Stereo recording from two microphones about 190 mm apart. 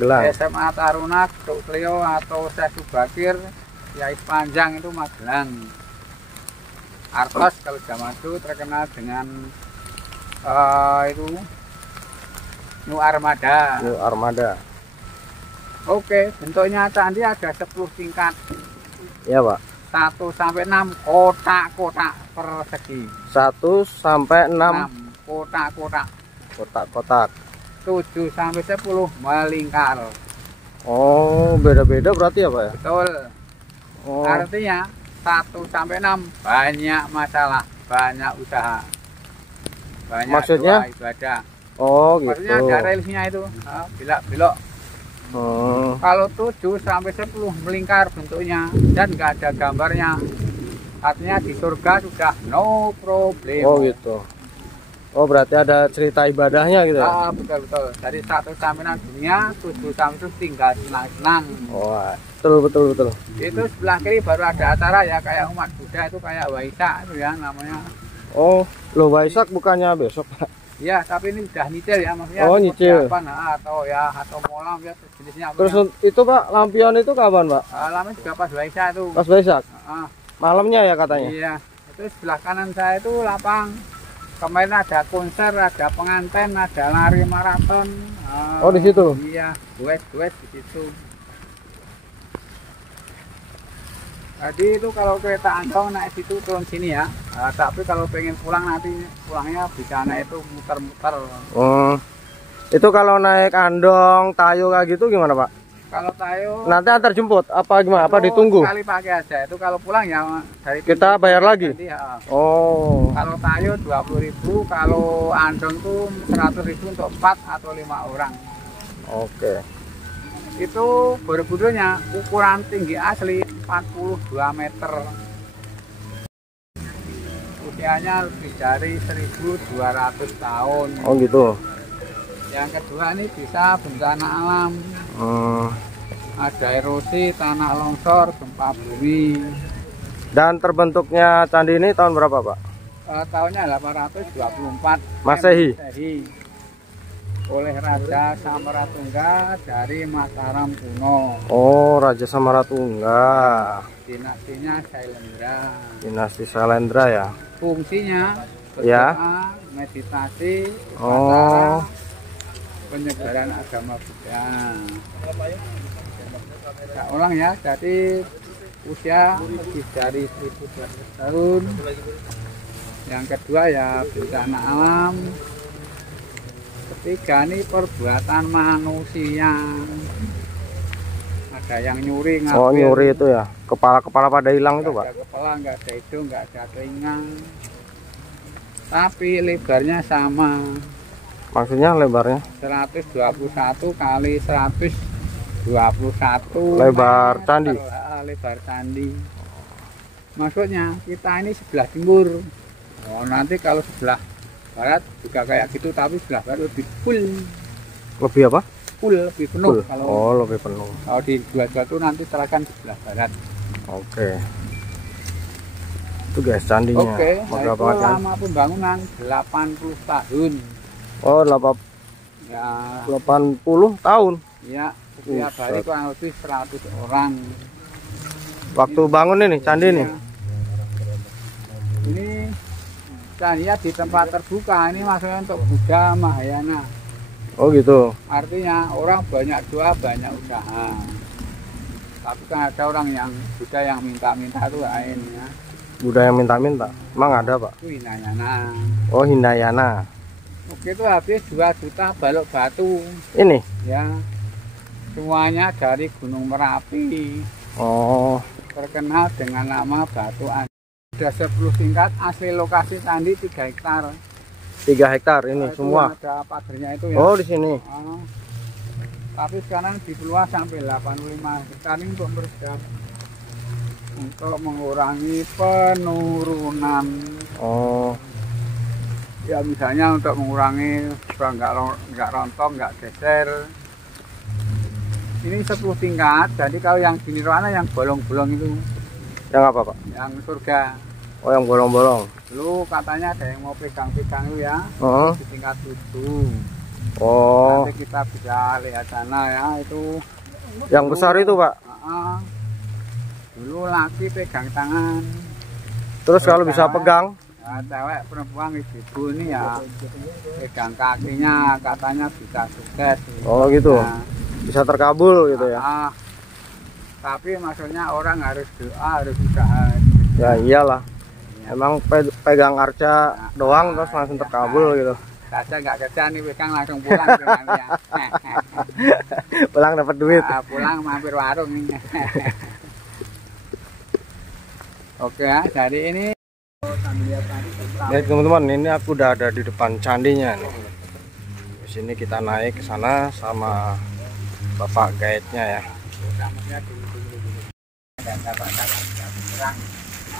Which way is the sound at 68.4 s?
35° left (ahead or behind).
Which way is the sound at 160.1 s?
60° right (ahead or behind).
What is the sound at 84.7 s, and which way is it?
Speech, 15° left (ahead or behind).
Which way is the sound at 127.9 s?
15° right (ahead or behind).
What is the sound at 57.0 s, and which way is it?
Speech, 20° right (ahead or behind).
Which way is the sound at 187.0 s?
45° right (ahead or behind).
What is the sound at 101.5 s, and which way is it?
Speech, 15° left (ahead or behind).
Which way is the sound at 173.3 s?
55° right (ahead or behind).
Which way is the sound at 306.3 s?
15° left (ahead or behind).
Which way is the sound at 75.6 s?
30° left (ahead or behind).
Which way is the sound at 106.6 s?
15° left (ahead or behind).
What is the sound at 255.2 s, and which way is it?
Speech, 30° right (ahead or behind).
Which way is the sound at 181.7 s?
50° right (ahead or behind).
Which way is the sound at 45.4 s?
25° left (ahead or behind).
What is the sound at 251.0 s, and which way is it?
Speech, 40° right (ahead or behind).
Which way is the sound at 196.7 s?
15° left (ahead or behind).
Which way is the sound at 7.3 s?
5° right (ahead or behind).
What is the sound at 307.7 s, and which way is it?
Speech, 15° right (ahead or behind).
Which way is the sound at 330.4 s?
15° right (ahead or behind).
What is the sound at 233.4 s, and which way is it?
Speech, 30° right (ahead or behind).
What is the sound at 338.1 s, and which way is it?
Speech, centre (ahead or behind).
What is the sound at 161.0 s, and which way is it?
Speech, 15° left (ahead or behind).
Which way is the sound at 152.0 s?
15° left (ahead or behind).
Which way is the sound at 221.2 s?
25° left (ahead or behind).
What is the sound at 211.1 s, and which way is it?
Speech, 35° right (ahead or behind).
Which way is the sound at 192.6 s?
45° right (ahead or behind).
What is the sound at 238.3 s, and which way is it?
Speech, 30° right (ahead or behind).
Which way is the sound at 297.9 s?
20° right (ahead or behind).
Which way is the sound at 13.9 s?
15° left (ahead or behind).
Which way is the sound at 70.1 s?
35° left (ahead or behind).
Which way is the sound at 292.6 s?
20° right (ahead or behind).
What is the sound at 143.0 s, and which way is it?
Speech, 30° right (ahead or behind).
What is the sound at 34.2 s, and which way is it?
Speech, 5° right (ahead or behind).